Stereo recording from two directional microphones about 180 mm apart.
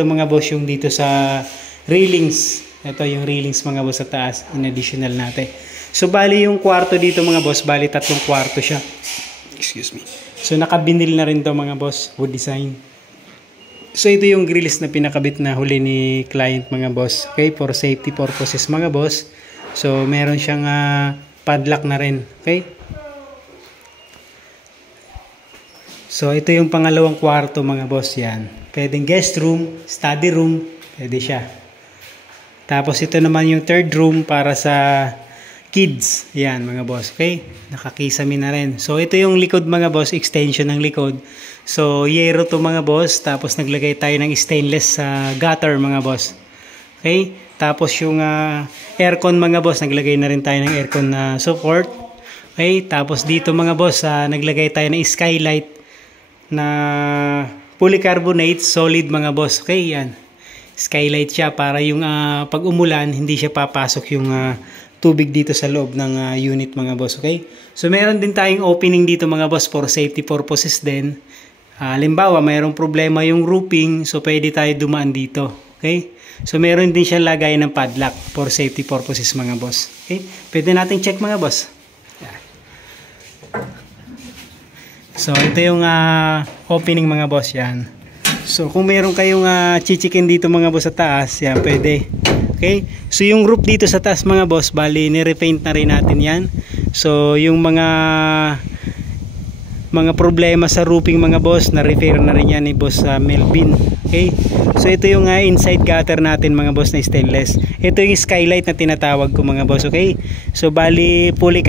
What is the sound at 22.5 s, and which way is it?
Speech, 15° left (ahead or behind).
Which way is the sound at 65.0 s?
20° left (ahead or behind).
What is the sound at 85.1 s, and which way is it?
Speech, 15° left (ahead or behind).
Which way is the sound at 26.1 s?
15° left (ahead or behind).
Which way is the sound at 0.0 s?
5° left (ahead or behind).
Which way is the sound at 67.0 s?
30° left (ahead or behind).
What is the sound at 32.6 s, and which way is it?
Speech, centre (ahead or behind).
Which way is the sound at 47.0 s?
5° left (ahead or behind).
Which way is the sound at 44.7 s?
5° left (ahead or behind).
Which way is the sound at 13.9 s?
5° left (ahead or behind).